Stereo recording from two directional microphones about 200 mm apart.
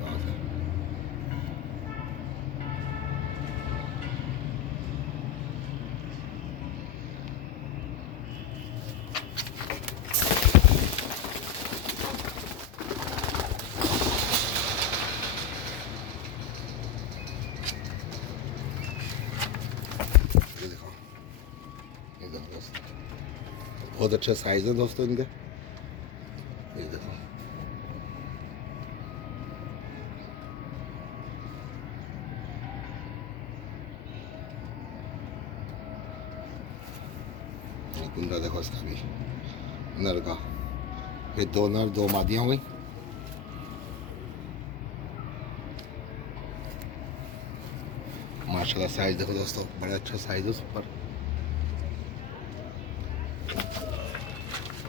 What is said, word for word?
बहुत अच्छा साइज है दोस्तों इनका, ये देखो। कुंडा देखो इसका भी, नर का। फिर दो नर दो मादियां हो गई। माशाल्लाह साइज देखो दोस्तों, बड़ा अच्छा साइज है ऊपर।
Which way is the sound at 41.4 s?
25° right (ahead or behind).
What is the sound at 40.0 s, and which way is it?
Speech, 30° right (ahead or behind).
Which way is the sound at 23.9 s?
25° right (ahead or behind).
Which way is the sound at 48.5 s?
30° right (ahead or behind).